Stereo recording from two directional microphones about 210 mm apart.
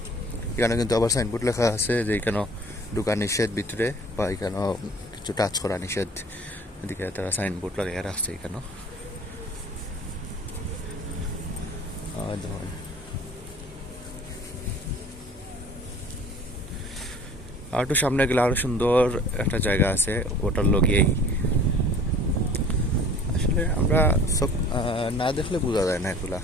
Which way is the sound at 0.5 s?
15° left (ahead or behind).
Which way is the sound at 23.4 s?
5° left (ahead or behind).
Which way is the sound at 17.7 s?
5° left (ahead or behind).